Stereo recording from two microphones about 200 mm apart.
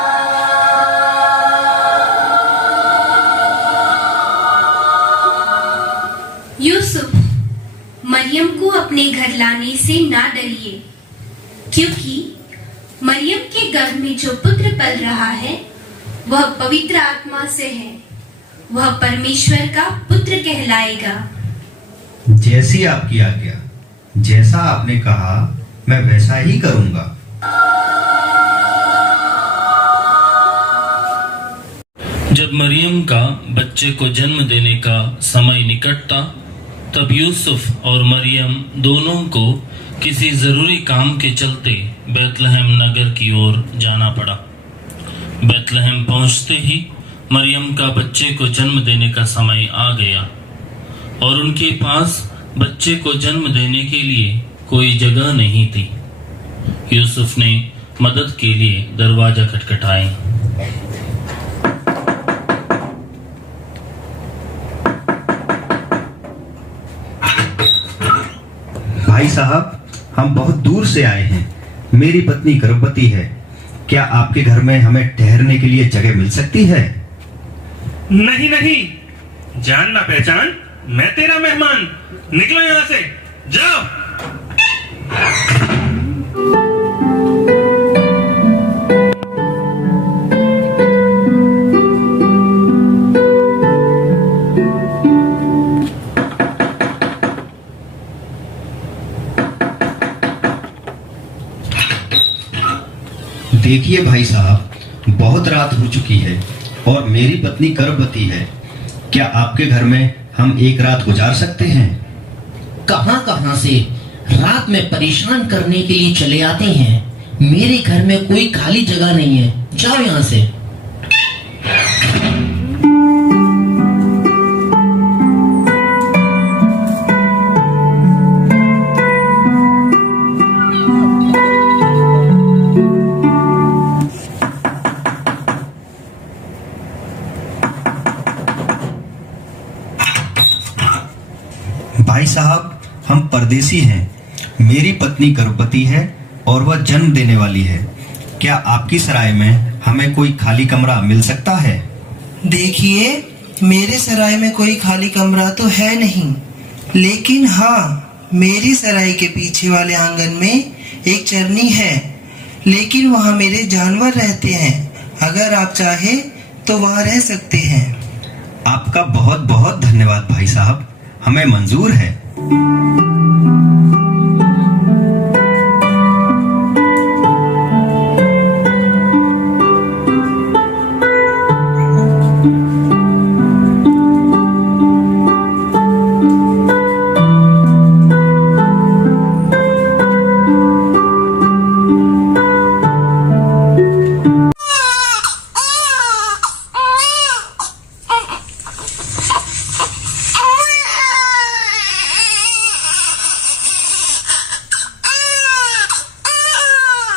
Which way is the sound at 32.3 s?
55° right (ahead or behind).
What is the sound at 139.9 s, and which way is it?
Mechanisms, 40° right (ahead or behind).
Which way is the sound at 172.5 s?
40° right (ahead or behind).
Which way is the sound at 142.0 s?
40° right (ahead or behind).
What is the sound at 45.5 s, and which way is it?
Speech, 40° right (ahead or behind).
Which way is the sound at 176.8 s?
35° right (ahead or behind).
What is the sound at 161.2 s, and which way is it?
Music, 40° right (ahead or behind).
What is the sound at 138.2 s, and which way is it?
Music, 40° right (ahead or behind).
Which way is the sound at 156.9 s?
40° right (ahead or behind).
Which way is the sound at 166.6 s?
40° right (ahead or behind).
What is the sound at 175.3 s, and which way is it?
Harp, 40° right (ahead or behind).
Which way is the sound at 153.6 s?
35° right (ahead or behind).